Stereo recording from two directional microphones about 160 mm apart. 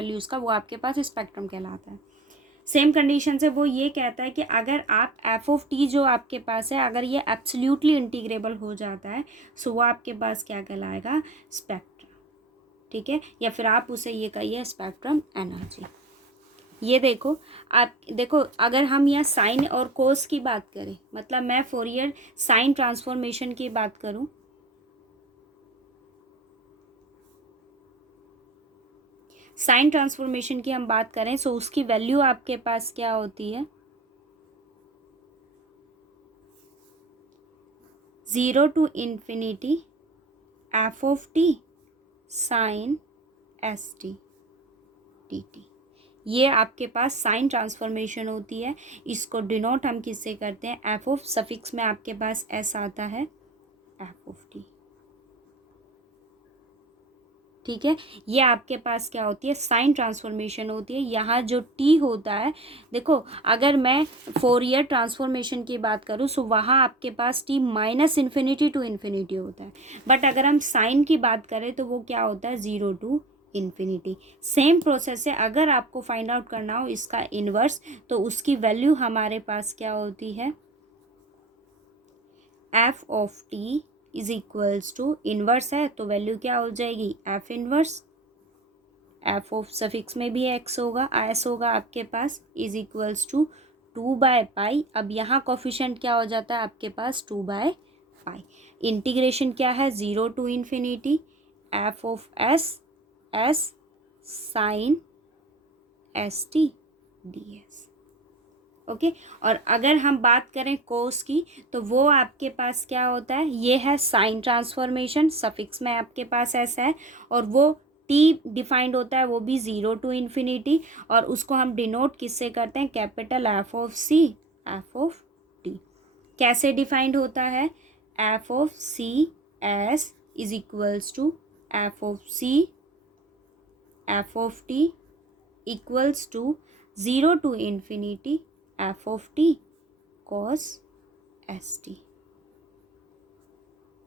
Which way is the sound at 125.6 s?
40° right (ahead or behind).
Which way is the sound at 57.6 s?
30° right (ahead or behind).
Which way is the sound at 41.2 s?
45° right (ahead or behind).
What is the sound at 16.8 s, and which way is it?
A woman's voice, 40° right (ahead or behind).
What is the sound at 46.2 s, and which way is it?
A woman's voice, 35° right (ahead or behind).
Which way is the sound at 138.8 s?
45° right (ahead or behind).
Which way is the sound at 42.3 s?
45° right (ahead or behind).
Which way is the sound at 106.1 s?
40° right (ahead or behind).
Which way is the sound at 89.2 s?
40° right (ahead or behind).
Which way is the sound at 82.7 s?
45° right (ahead or behind).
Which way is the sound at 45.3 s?
55° right (ahead or behind).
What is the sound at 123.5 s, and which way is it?
A woman's voice, 45° right (ahead or behind).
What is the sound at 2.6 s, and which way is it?
Speech, 50° right (ahead or behind).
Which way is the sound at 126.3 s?
50° right (ahead or behind).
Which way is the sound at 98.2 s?
45° right (ahead or behind).